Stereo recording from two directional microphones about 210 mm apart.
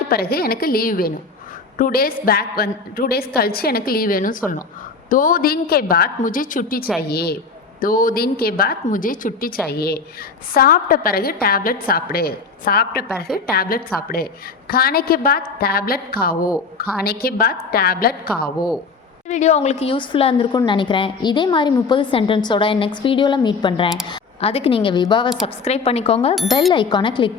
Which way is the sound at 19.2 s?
35° left (ahead or behind).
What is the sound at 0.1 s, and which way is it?
A woman's voice, 45° left (ahead or behind).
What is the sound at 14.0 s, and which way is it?
A woman's voice, 45° left (ahead or behind).